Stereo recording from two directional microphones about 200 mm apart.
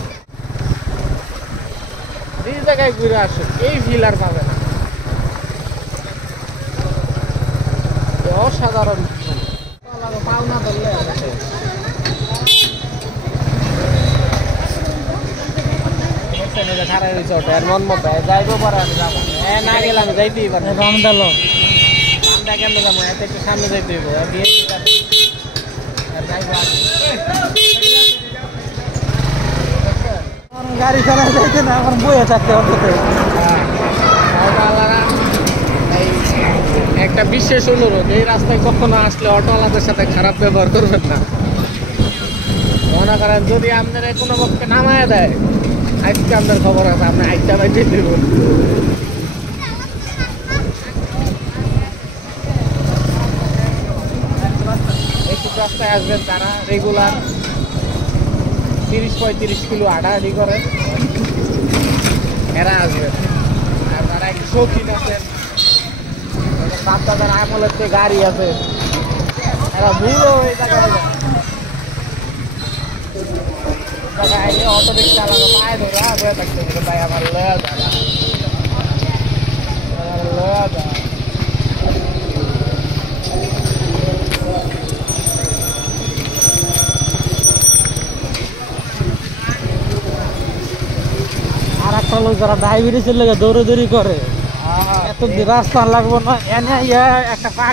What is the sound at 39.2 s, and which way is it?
Speech, 40° right (ahead or behind).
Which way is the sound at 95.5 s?
10° right (ahead or behind).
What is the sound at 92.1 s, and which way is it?
Speech, 10° right (ahead or behind).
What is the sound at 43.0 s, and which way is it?
Speech, 45° right (ahead or behind).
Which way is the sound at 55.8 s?
45° right (ahead or behind).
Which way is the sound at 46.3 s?
45° right (ahead or behind).